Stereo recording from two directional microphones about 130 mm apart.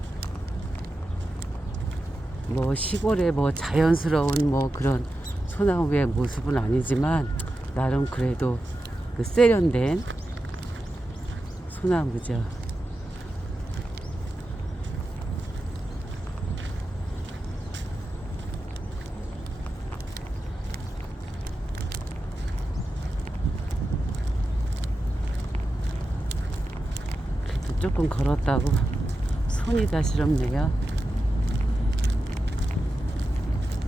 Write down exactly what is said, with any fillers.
뭐 시골의 뭐 자연스러운 뭐 그런 소나무의 모습은 아니지만 나름 그래도 그 세련된 소나무죠. 그래도 조금 걸었다고 손이 다 시렵네요.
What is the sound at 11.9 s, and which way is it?
Speech, 10° left (ahead or behind).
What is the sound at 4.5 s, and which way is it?
Speech, 20° left (ahead or behind).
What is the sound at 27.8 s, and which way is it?
Speech, 10° left (ahead or behind).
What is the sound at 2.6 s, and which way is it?
Speech, 10° left (ahead or behind).